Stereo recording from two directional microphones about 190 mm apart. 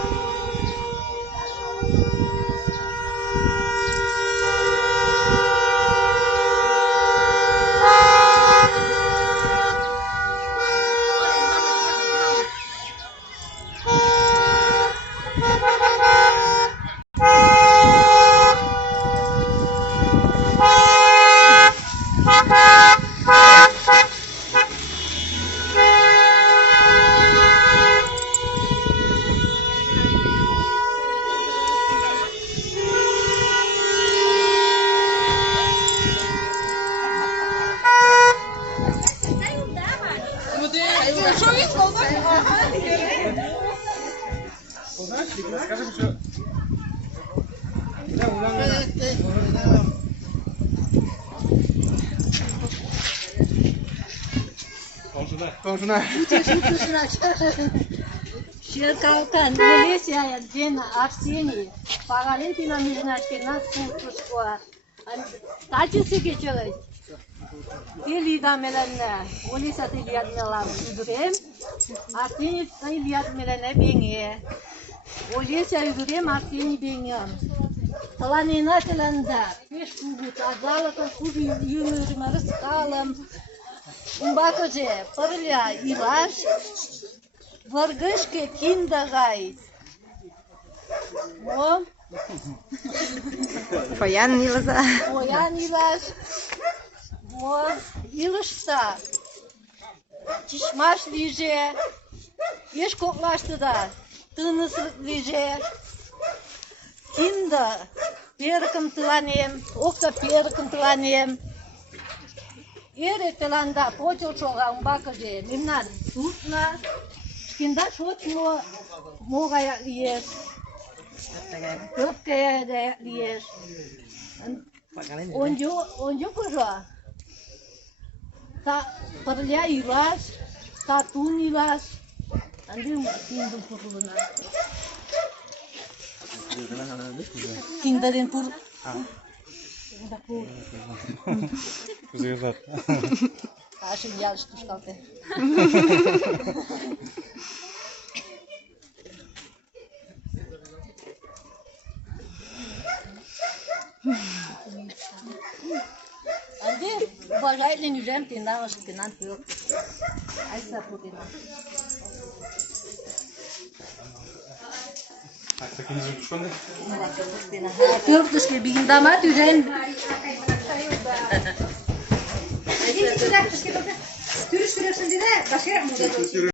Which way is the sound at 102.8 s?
5° right (ahead or behind).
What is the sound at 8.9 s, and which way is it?
Vehicle, centre (ahead or behind).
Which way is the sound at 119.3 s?
Centre (ahead or behind).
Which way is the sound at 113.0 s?
20° right (ahead or behind).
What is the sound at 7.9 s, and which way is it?
Toot, 10° right (ahead or behind).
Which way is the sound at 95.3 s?
20° right (ahead or behind).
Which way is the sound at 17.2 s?
10° right (ahead or behind).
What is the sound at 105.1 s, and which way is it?
Speech, 10° left (ahead or behind).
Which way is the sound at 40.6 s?
60° left (ahead or behind).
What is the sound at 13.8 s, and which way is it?
Toot, 20° left (ahead or behind).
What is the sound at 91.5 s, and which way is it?
Speech, 25° right (ahead or behind).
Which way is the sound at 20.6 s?
10° right (ahead or behind).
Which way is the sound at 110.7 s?
Centre (ahead or behind).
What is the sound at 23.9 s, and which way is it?
Car, 15° left (ahead or behind).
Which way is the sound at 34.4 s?
5° left (ahead or behind).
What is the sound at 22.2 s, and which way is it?
Toot, 10° right (ahead or behind).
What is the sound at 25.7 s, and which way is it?
Vehicle, 60° left (ahead or behind).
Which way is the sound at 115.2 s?
25° right (ahead or behind).